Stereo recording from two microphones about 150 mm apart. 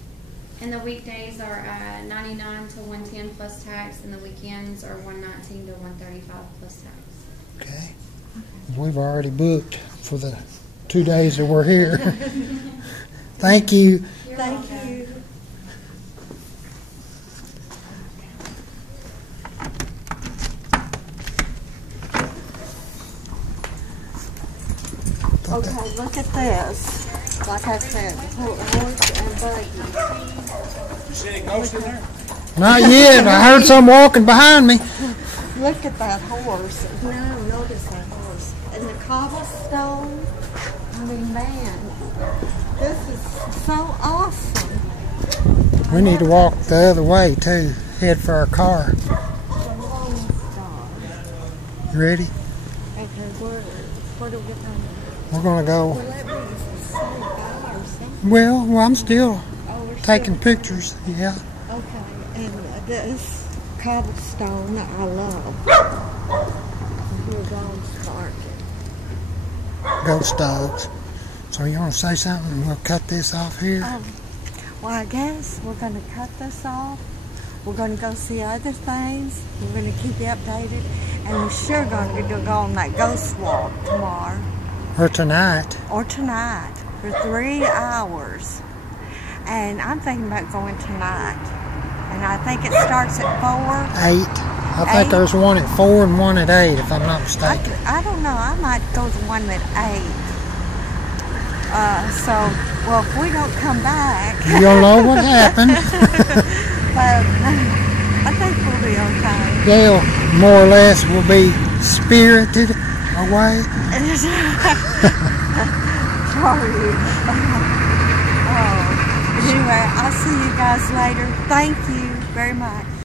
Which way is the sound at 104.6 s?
25° left (ahead or behind).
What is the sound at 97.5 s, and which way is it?
Speech, 15° right (ahead or behind).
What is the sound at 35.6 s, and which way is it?
A woman's voice, 40° left (ahead or behind).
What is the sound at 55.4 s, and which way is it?
Speech, 20° left (ahead or behind).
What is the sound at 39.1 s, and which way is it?
A woman's voice, 55° left (ahead or behind).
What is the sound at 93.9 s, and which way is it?
Speech, 20° left (ahead or behind).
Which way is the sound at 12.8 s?
20° left (ahead or behind).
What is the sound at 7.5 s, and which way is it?
Speech, 35° left (ahead or behind).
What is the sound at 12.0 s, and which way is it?
Speech, 55° left (ahead or behind).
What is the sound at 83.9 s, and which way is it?
Speech, 50° left (ahead or behind).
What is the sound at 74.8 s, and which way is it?
Speech, 15° right (ahead or behind).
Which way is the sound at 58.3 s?
15° left (ahead or behind).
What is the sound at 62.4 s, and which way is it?
A woman's voice, 55° right (ahead or behind).